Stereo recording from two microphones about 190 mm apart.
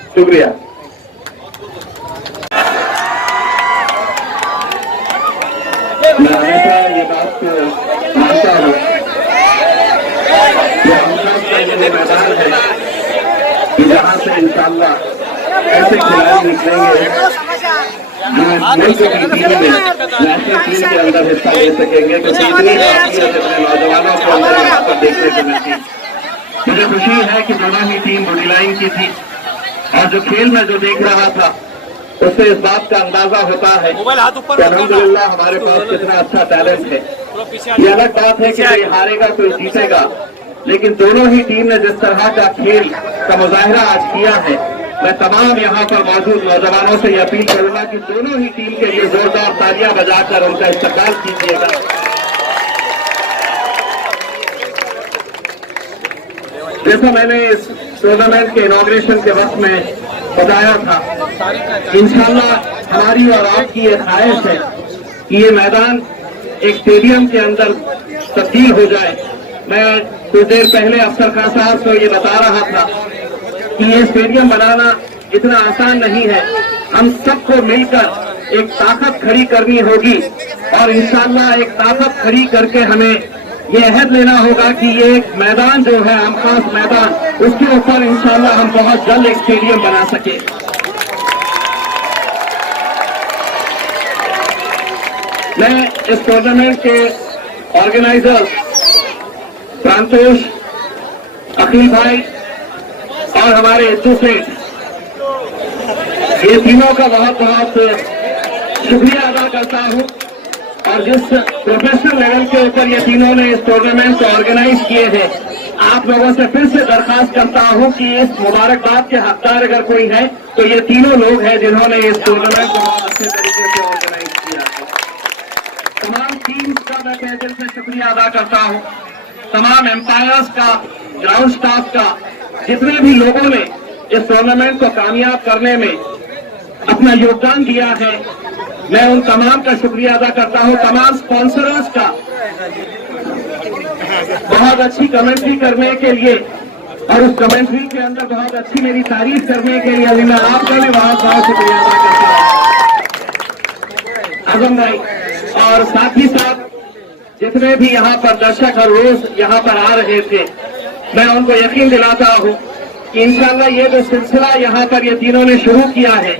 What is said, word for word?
शुक्रिया। मैं हमेशा ये बात मानता हूँ कि मैदान है कि जहाँ से इंशाअल्लाह ऐसे खिलाड़ी निकलेंगे जो मुल्क की टीम में नेशनल टीम के अंदर हिस्सा ले सकेंगे, क्योंकि इतनी अपने नौजवानों को अंदर यहाँ पर देखने को मिलती। मुझे खुशी है कि दोनों ही टीम बॉडी लाइन की थी और जो खेल में जो देख रहा था उससे इस बात का अंदाजा होता है कि अल्हम्दुलिल्लाह हमारे पास कितना अच्छा टैलेंट है। ये अलग बात है कि कोई हारेगा कोई जीतेगा, लेकिन दोनों ही टीम ने जिस तरह का खेल का मुजाहिरा आज किया है, मैं तमाम यहाँ पर मौजूद नौजवानों से ये अपील करूंगा कि दोनों ही टीम के लिए जोरदार तालियां बजाकर उनका इस्तकबाल कीजिएगा। जैसा मैंने इस टूर्नामेंट के इनॉग्रेशन के वक्त में बताया था, इंशाअल्लाह हमारी और आपकी ये ख्वाहिश है कि ये मैदान एक स्टेडियम के अंदर तब्दील हो जाए। मैं कुछ देर पहले अफसर खान साहब को ये बता रहा था कि ये स्टेडियम बनाना इतना आसान नहीं है। हम सबको मिलकर एक ताकत खड़ी करनी होगी और इंशाअल्लाह एक ताकत खड़ी करके हमें ये अहद लेना होगा कि ये एक मैदान जो है आम खास मैदान, उसके ऊपर इंशाअल्लाह हम बहुत जल्द एक स्टेडियम बना सके। मैं इस टूर्नामेंट के ऑर्गेनाइजर प्रांतोष, अखिल भाई और हमारे इत्तू सेठ, ये तीनों का बहुत बहुत शुक्रिया अदा करता हूँ। और जिस प्रोफेशनल लेवल के ऊपर ये तीनों ने इस टूर्नामेंट को ऑर्गेनाइज किए हैं, आप लोगों से फिर से दरखास्त करता हूँ कि इस मुबारकबाद के हकदार अगर कोई है तो ये तीनों लोग हैं जिन्होंने इस टूर्नामेंट को बहुत अच्छे तरीके से ऑर्गेनाइज किया है। तमाम टीम्स का मैं तहे दिल से शुक्रिया अदा करता हूँ, तमाम एम्पायर्स का, ग्राउंड स्टाफ का, जितने भी लोगों ने इस टूर्नामेंट को कामयाब करने में अपना योगदान दिया है, मैं उन तमाम का शुक्रिया अदा करता हूं। तमाम स्पॉन्सर्स का बहुत अच्छी कमेंट्री करने के लिए और उस कमेंट्री के अंदर बहुत अच्छी मेरी तारीफ करने के लिए अभी मैं आपका भी बहुत बहुत शुक्रिया अदा करता हूं, आजम भाई। और साथ ही साथ जितने भी यहाँ पर दर्शक हर रोज यहाँ पर आ रहे थे, मैं उनको यकीन दिलाता हूँ कि इंशाअल्लाह ये जो सिलसिला यहाँ पर ये तीनों ने शुरू किया है,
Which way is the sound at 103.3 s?
60° left (ahead or behind).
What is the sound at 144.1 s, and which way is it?
A man's voice, 55° left (ahead or behind).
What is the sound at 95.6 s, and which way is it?
A man's voice, 60° left (ahead or behind).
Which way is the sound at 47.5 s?
65° left (ahead or behind).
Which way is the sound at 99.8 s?
60° left (ahead or behind).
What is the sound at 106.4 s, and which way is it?
A man's voice, 60° left (ahead or behind).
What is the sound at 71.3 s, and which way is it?
A man's voice, 60° left (ahead or behind).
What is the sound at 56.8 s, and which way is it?
A man's voice, 65° left (ahead or behind).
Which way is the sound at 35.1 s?
60° left (ahead or behind).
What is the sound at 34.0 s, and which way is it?
A man's voice, 25° left (ahead or behind).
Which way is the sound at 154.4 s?
60° left (ahead or behind).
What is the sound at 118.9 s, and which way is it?
A man's voice, 60° left (ahead or behind).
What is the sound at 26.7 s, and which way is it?
A man's voice, 65° left (ahead or behind).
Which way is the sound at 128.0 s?
60° left (ahead or behind).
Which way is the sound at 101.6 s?
60° left (ahead or behind).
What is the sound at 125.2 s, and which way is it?
Applause, 25° left (ahead or behind).